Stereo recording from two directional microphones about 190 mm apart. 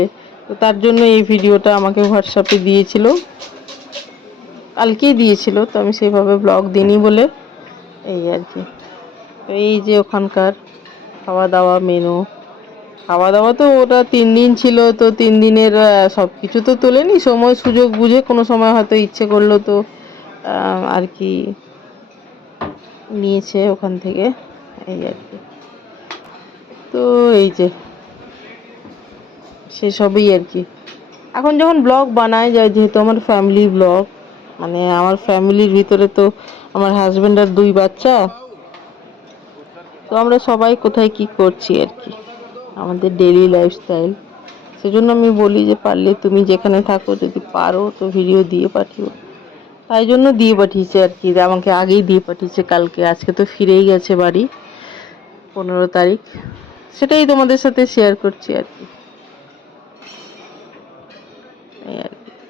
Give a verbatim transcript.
তো তার জন্য এই ভিডিওটা আমাকে হোয়াটসঅ্যাপে দিয়েছিল, কালকেই দিয়েছিল। তো আমি সেইভাবে ব্লগ দিইনি বলে এই আর কি। তো এই যে ওখানকার খাওয়া দাওয়া মেনু, খাওয়া দাওয়া তো ওটা তিন দিন ছিল, তো তিন দিনের সব কিছু তো তোলেনি, সময় সুযোগ বুঝে কোনো সময় হয়তো ইচ্ছে করলো তো আর কি নিয়েছে ওখান থেকে এই আর কি। তো এই যে সেসবই আর কি। এখন যখন ব্লগ বানায় যায়, যেহেতু আমার ফ্যামিলি ব্লগ, মানে আমার ফ্যামিলির ভিতরে তো আমার হাজব্যান্ড আর দুই বাচ্চা, তো আমরা সবাই কোথায় কি করছি আর কি, আমাদের ডেইলি লাইফস্টাইল। সেজন্য আমি বলি যে পারলে তুমি যেখানে থাকো যদি পারো তো ভিডিও দিয়ে পাঠিও। তাই জন্য দিয়ে পাঠিয়েছে আর কি, আমাকে আগেই দিয়ে পাঠিয়েছে কালকে। আজকে তো ফিরেই গেছে বাড়ি, পনেরো তারিখ। সেটাই তোমাদের সাথে শেয়ার করছি আর কি।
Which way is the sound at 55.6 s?
15° left (ahead or behind).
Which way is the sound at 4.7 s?
20° left (ahead or behind).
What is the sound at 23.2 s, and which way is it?
Speech, 20° left (ahead or behind).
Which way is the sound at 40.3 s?
25° left (ahead or behind).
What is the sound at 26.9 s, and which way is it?
A man's voice, 15° left (ahead or behind).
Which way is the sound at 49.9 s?
25° left (ahead or behind).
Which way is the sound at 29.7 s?
25° left (ahead or behind).